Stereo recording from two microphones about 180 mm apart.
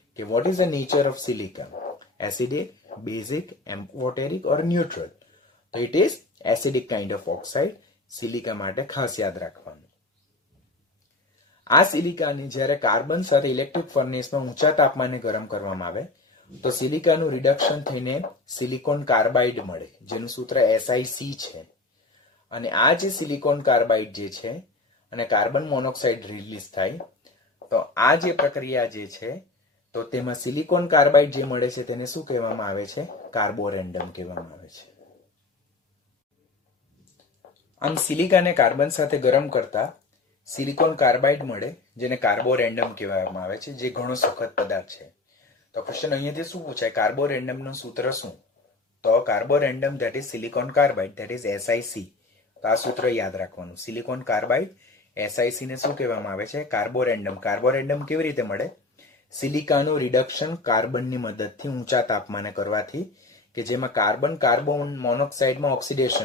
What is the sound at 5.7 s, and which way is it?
Speech, 20° left (ahead or behind).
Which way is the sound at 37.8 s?
10° left (ahead or behind).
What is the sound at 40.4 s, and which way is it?
Speech, 15° left (ahead or behind).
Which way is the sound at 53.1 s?
15° left (ahead or behind).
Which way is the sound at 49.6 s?
15° left (ahead or behind).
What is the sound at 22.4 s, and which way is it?
Speech, 25° left (ahead or behind).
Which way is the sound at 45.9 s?
15° left (ahead or behind).